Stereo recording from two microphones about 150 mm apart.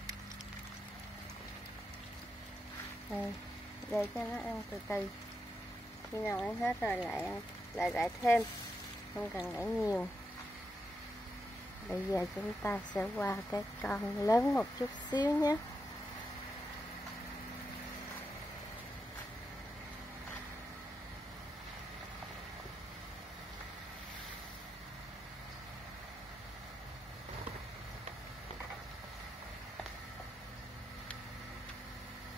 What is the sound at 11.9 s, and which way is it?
Speech, 15° left (ahead or behind).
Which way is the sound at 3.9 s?
10° left (ahead or behind).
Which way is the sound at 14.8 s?
30° left (ahead or behind).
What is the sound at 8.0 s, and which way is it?
Speech, 15° left (ahead or behind).